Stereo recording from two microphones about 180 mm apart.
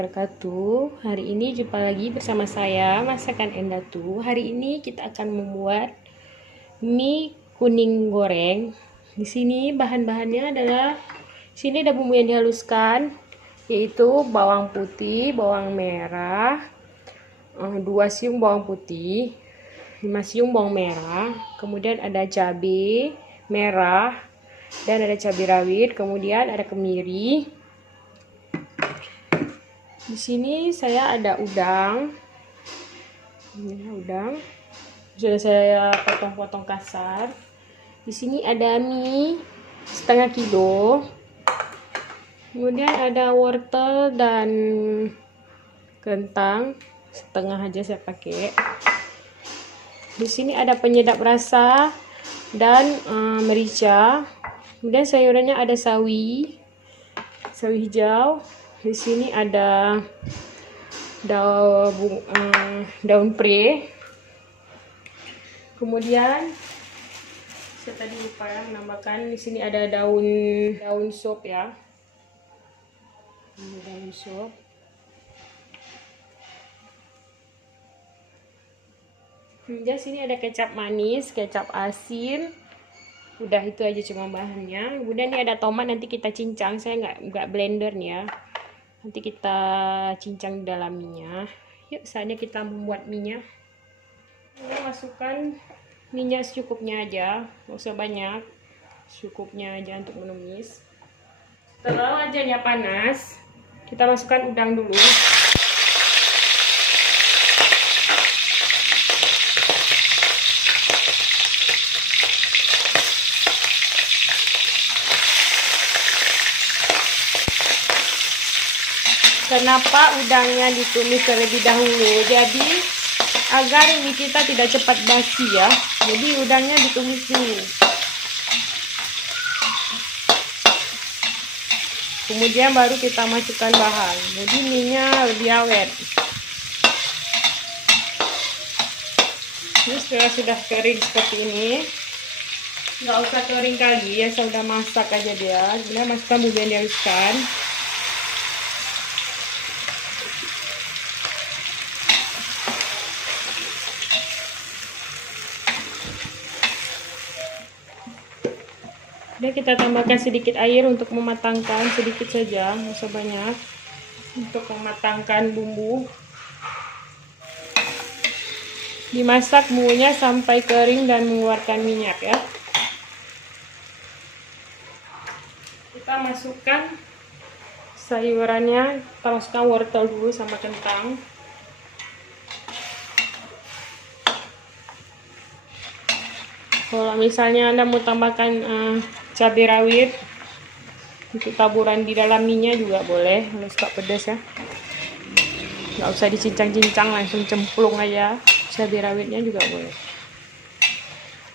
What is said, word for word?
Wabarakatuh. Hari ini jumpa lagi bersama saya Masakan Endatu. Hari ini kita akan membuat mie kuning goreng. Di sini bahan-bahannya adalah sini ada bumbu yang dihaluskan, yaitu bawang putih, bawang merah, dua siung bawang putih, lima siung bawang merah, kemudian ada cabai merah dan ada cabai rawit, kemudian ada kemiri. Di sini saya ada udang, ini udang sudah saya potong-potong kasar. Di sini ada mie setengah kilo, kemudian ada wortel dan kentang setengah aja saya pakai. Di sini ada penyedap rasa dan uh, merica, kemudian sayurannya ada sawi, sawi hijau. Di sini ada daun, um, daun pre. Kemudian saya tadi lupa ya menambahkan, di sini ada daun daun sop ya. Ini daun sop. Kemudian sini ada kecap manis, kecap asin. Udah itu aja cuma bahannya. Kemudian ini ada tomat, nanti kita cincang. Saya nggak nggak blender nih ya. Nanti kita cincang di dalam minyak. Yuk, saatnya kita membuat minyak. Kita masukkan minyak secukupnya aja, nggak usah banyak, secukupnya aja untuk menumis. Setelah wajannya panas, kita masukkan udang dulu. Kenapa udangnya ditumis terlebih dahulu? Jadi agar mie kita tidak cepat basi ya. Jadi udangnya ditumis dulu. Kemudian baru kita masukkan bahan. Jadi mie-nya lebih awet. Ini setelah sudah kering seperti ini, nggak usah kering kali ya, saya udah masak aja dia. Kemudian masukkan bumbu yang dihaluskan. Dan kita tambahkan sedikit air untuk mematangkan, sedikit saja, nggak usah banyak, untuk mematangkan bumbu. Dimasak bumbunya sampai kering dan mengeluarkan minyak ya. Kita masukkan sayurannya, kita masukkan wortel dulu sama kentang. Kalau misalnya Anda mau tambahkan uh, cabai rawit untuk taburan di dalam minyak juga boleh, kalau suka pedas ya. Nggak usah dicincang-cincang, langsung cemplung aja. Cabai rawitnya juga boleh.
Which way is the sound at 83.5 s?
45° right (ahead or behind).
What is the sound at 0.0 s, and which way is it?
A woman's voice, 20° right (ahead or behind).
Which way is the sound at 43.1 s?
40° right (ahead or behind).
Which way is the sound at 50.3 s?
35° right (ahead or behind).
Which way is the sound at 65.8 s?
50° left (ahead or behind).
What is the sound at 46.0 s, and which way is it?
A woman's voice, 20° right (ahead or behind).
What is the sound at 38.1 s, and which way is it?
A woman's voice, 45° right (ahead or behind).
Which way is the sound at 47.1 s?
35° right (ahead or behind).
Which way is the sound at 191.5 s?
40° right (ahead or behind).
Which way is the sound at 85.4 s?
35° right (ahead or behind).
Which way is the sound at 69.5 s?
70° left (ahead or behind).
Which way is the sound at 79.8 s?
55° right (ahead or behind).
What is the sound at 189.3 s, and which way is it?
Speech, 45° right (ahead or behind).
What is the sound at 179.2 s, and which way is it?
Speech, 30° right (ahead or behind).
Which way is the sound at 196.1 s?
25° right (ahead or behind).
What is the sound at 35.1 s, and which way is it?
Speech, 35° right (ahead or behind).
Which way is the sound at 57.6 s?
30° right (ahead or behind).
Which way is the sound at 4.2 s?
45° right (ahead or behind).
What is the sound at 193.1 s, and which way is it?
Speech, 25° right (ahead or behind).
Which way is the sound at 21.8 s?
25° right (ahead or behind).